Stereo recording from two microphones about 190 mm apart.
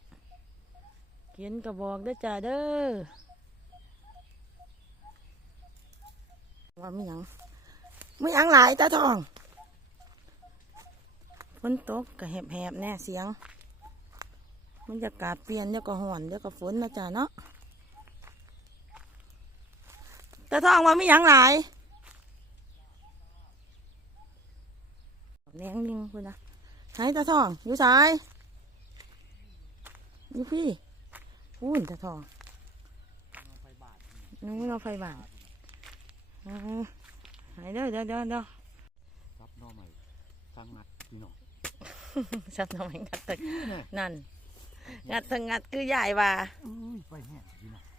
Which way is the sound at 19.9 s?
15° right (ahead or behind).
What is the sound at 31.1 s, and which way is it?
Walk, 10° right (ahead or behind).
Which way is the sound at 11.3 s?
10° right (ahead or behind).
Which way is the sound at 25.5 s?
10° right (ahead or behind).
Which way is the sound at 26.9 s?
20° right (ahead or behind).